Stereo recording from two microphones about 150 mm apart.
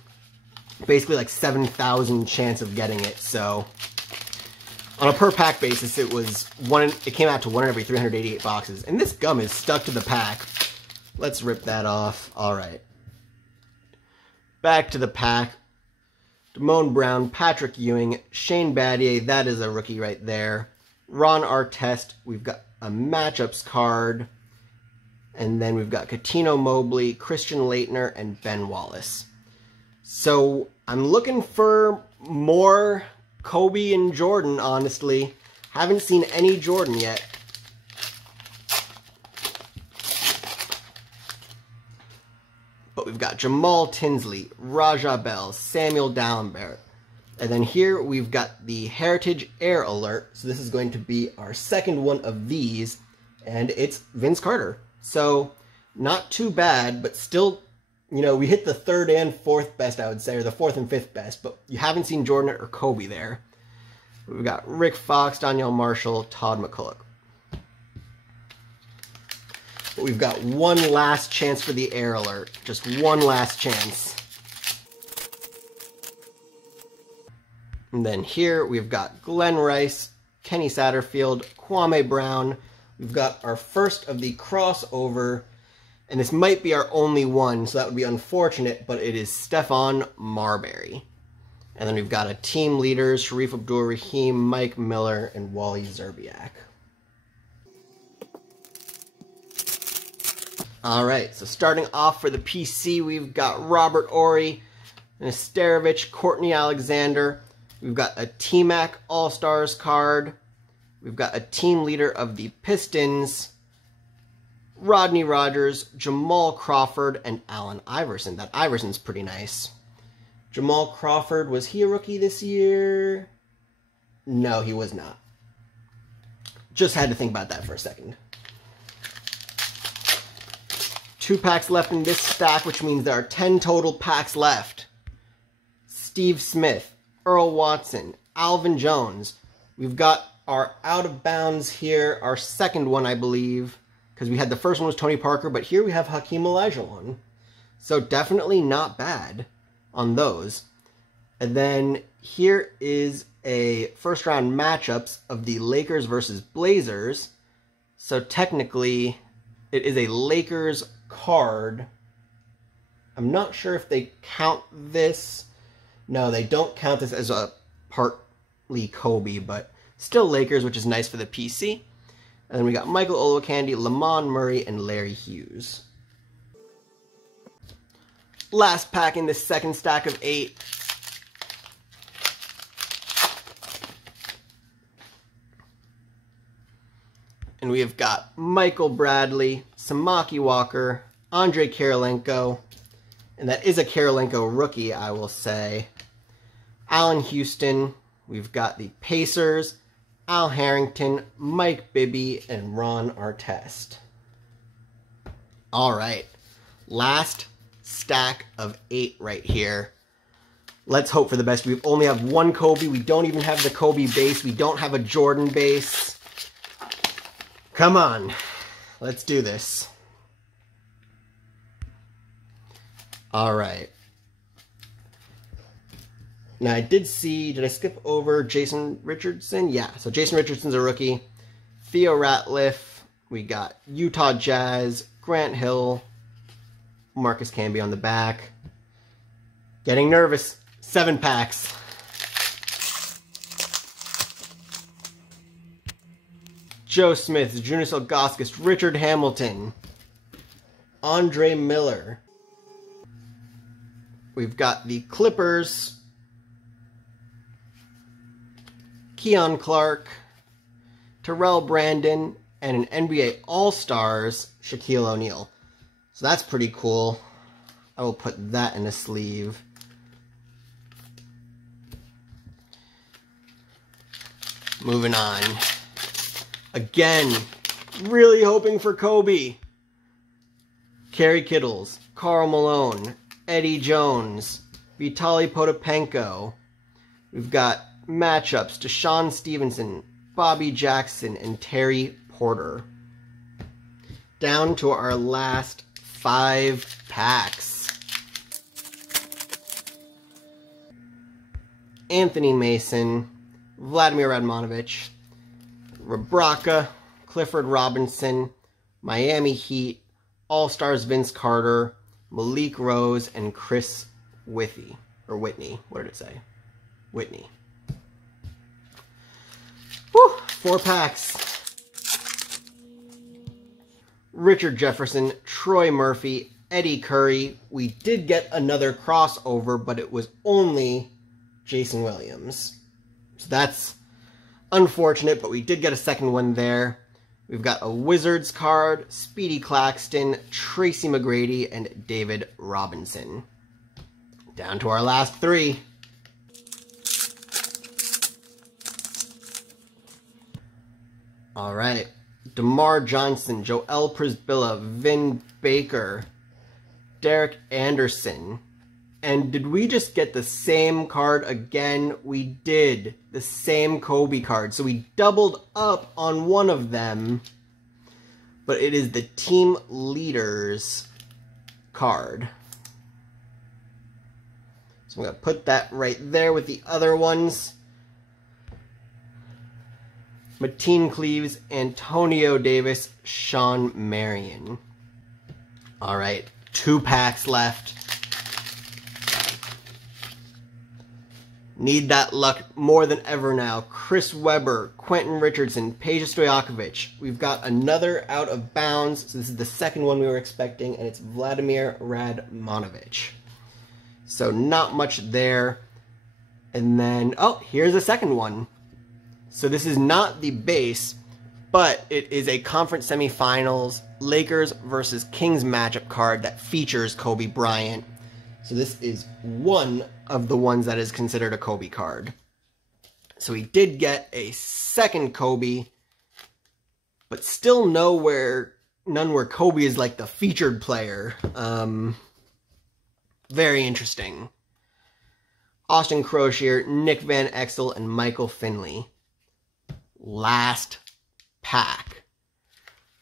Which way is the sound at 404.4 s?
15° left (ahead or behind).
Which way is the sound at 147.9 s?
10° left (ahead or behind).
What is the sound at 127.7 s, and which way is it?
Speech, 20° right (ahead or behind).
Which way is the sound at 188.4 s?
10° left (ahead or behind).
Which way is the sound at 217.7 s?
20° right (ahead or behind).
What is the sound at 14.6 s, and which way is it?
Speech, centre (ahead or behind).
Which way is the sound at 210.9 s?
15° right (ahead or behind).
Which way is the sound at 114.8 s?
5° right (ahead or behind).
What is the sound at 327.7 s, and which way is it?
Speech, 5° left (ahead or behind).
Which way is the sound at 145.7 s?
15° right (ahead or behind).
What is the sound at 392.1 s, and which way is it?
Speech, centre (ahead or behind).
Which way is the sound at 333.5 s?
5° right (ahead or behind).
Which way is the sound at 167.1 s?
Centre (ahead or behind).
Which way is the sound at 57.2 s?
5° left (ahead or behind).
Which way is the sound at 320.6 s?
10° left (ahead or behind).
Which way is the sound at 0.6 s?
10° left (ahead or behind).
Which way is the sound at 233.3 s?
5° right (ahead or behind).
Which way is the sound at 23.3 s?
10° left (ahead or behind).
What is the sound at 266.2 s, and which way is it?
Speech, 25° right (ahead or behind).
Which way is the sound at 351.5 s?
10° left (ahead or behind).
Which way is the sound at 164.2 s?
5° left (ahead or behind).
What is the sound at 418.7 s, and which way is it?
Speech, 30° right (ahead or behind).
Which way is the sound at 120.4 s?
20° left (ahead or behind).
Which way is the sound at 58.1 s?
15° right (ahead or behind).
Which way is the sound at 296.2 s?
5° right (ahead or behind).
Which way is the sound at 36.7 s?
5° left (ahead or behind).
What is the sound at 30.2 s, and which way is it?
Speech, 10° left (ahead or behind).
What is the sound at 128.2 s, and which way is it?
Crumpling, centre (ahead or behind).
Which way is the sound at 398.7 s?
10° left (ahead or behind).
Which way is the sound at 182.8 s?
5° left (ahead or behind).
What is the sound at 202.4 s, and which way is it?
Speech, 15° right (ahead or behind).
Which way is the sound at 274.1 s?
5° left (ahead or behind).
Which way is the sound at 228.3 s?
5° right (ahead or behind).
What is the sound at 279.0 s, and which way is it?
Speech, 10° right (ahead or behind).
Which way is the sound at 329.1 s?
5° right (ahead or behind).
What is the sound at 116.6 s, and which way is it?
Speech, 5° right (ahead or behind).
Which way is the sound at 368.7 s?
15° left (ahead or behind).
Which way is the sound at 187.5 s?
Centre (ahead or behind).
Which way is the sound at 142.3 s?
Centre (ahead or behind).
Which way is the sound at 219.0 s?
25° right (ahead or behind).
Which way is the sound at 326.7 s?
10° right (ahead or behind).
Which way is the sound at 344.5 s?
10° right (ahead or behind).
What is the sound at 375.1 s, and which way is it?
Speech, 25° left (ahead or behind).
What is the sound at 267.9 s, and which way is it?
Speech, 15° right (ahead or behind).